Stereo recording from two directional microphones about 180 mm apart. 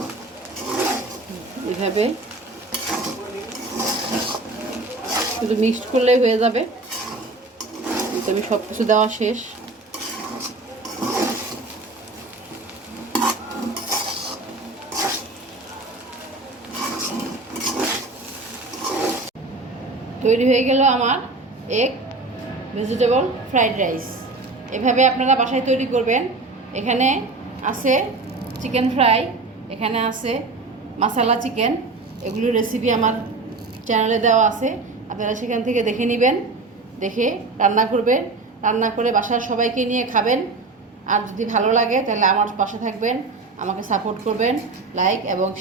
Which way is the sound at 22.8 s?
40° right (ahead or behind).